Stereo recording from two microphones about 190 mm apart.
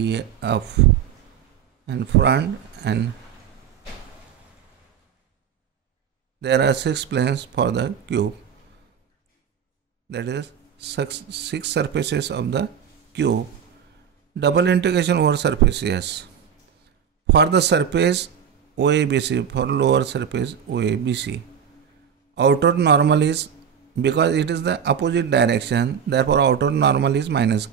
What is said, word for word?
F in front, and there are six planes for the cube. That is six, six surfaces of the cube. Double integration over surface S. For the surface O A B C, for lower surface O A B C, outer normal is, because it is the opposite direction, therefore outer normal is minus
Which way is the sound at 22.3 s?
65° right (ahead or behind).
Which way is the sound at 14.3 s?
65° right (ahead or behind).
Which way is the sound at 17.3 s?
65° right (ahead or behind).